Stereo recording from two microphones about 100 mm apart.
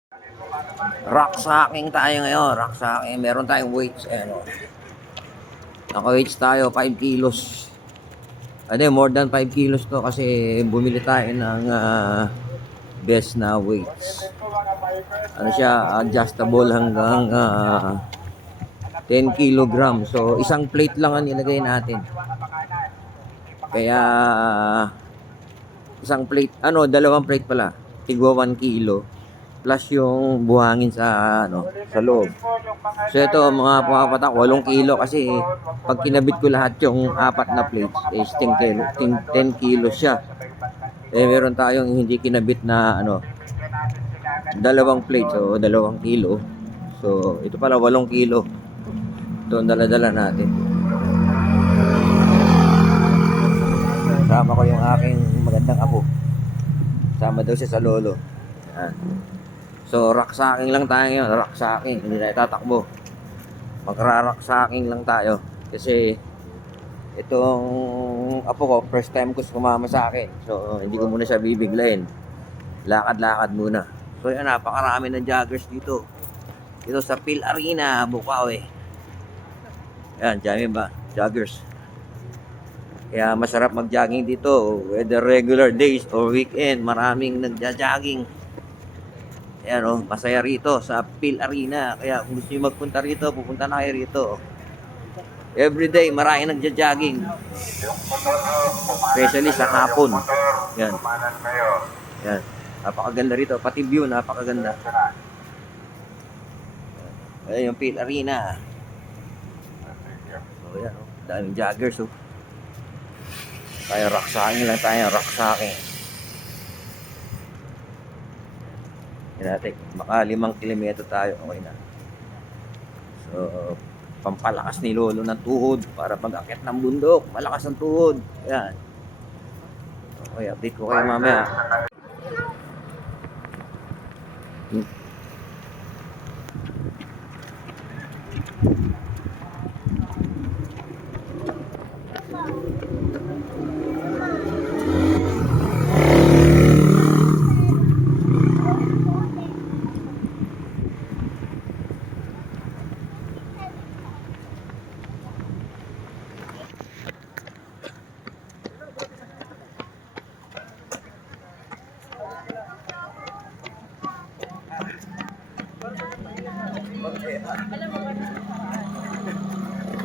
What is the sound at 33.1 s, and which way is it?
Speech, 45° left (ahead or behind).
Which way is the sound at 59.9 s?
55° left (ahead or behind).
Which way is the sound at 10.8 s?
40° left (ahead or behind).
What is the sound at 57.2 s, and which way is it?
Speech, 35° left (ahead or behind).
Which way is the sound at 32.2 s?
30° right (ahead or behind).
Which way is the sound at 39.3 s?
35° left (ahead or behind).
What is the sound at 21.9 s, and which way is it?
Speech, 50° right (ahead or behind).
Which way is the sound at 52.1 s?
20° right (ahead or behind).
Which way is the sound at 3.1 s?
40° left (ahead or behind).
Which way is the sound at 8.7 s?
50° left (ahead or behind).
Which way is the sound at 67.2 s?
50° left (ahead or behind).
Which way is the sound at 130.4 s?
10° left (ahead or behind).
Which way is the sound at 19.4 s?
45° left (ahead or behind).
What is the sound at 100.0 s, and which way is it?
Speech, 15° right (ahead or behind).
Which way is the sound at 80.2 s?
10° right (ahead or behind).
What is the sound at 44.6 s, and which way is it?
Speech, 45° left (ahead or behind).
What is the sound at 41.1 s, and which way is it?
Speech, 50° left (ahead or behind).